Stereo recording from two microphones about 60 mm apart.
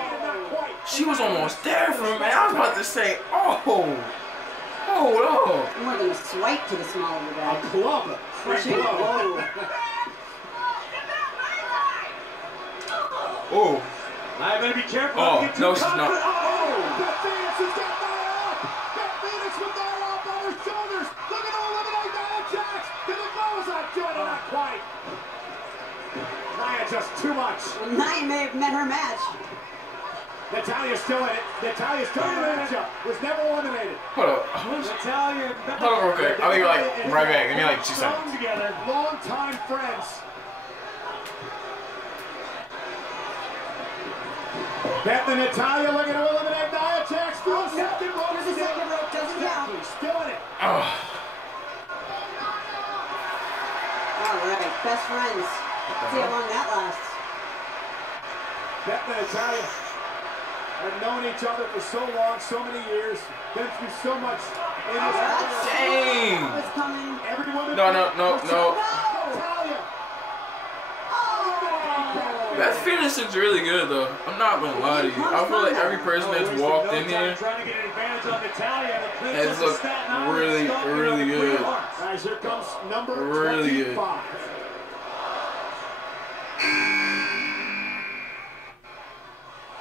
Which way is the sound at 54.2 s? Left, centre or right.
Right.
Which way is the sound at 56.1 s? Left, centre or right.
Right.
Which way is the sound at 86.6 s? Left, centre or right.
Right.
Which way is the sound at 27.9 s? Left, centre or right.
Right.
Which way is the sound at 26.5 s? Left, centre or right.
Right.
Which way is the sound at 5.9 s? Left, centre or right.
Right.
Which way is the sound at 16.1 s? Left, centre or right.
Right.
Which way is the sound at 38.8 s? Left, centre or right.
Right.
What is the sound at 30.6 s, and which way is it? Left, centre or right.
Speech, right.